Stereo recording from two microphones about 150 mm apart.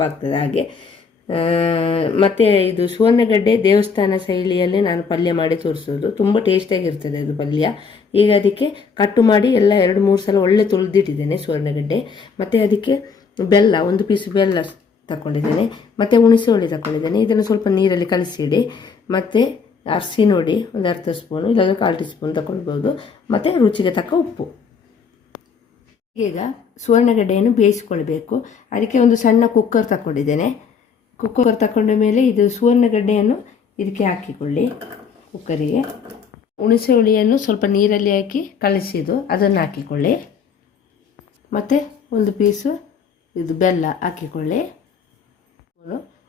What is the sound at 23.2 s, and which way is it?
Speech, 35° left (ahead or behind).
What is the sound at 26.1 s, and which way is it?
Speech, 55° left (ahead or behind).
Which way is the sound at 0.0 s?
35° left (ahead or behind).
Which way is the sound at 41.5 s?
55° left (ahead or behind).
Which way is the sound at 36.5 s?
85° left.